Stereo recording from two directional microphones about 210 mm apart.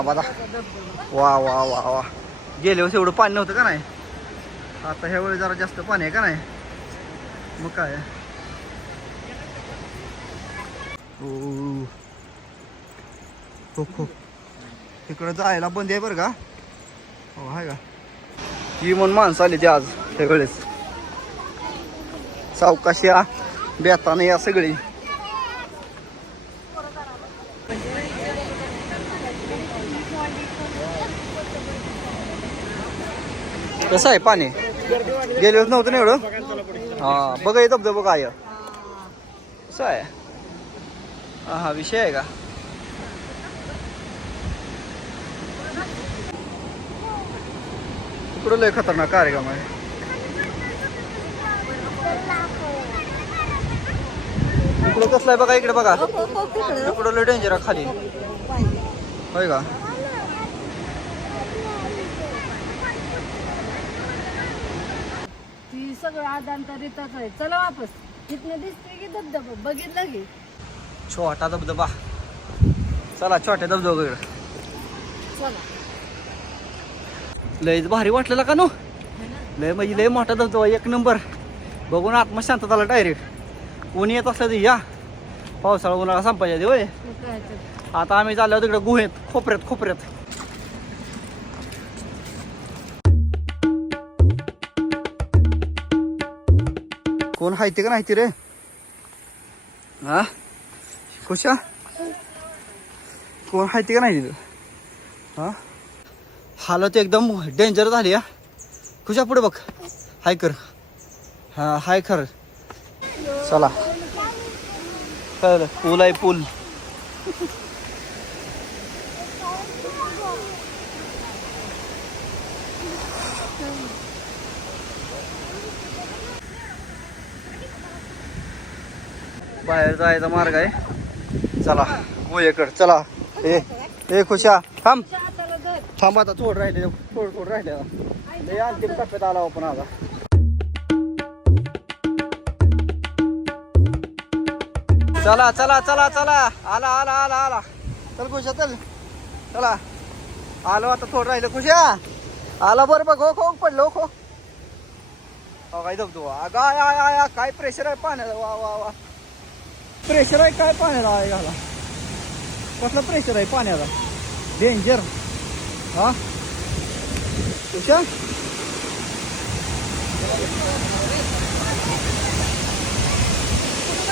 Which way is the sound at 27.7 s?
Centre (ahead or behind).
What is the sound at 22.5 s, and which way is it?
Speech, 20° right (ahead or behind).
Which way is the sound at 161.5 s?
Centre (ahead or behind).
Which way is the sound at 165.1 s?
Centre (ahead or behind).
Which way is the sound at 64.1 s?
Centre (ahead or behind).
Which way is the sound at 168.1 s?
Centre (ahead or behind).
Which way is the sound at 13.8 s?
15° left (ahead or behind).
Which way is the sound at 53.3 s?
Centre (ahead or behind).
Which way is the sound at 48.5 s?
5° left (ahead or behind).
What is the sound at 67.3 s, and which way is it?
Speech, 10° left (ahead or behind).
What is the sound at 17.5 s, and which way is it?
Speech, 5° left (ahead or behind).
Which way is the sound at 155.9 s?
10° right (ahead or behind).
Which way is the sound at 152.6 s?
25° right (ahead or behind).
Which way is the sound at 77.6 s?
Centre (ahead or behind).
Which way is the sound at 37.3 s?
15° right (ahead or behind).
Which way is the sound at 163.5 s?
15° left (ahead or behind).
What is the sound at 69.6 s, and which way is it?
Speech, 35° left (ahead or behind).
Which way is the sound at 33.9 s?
20° right (ahead or behind).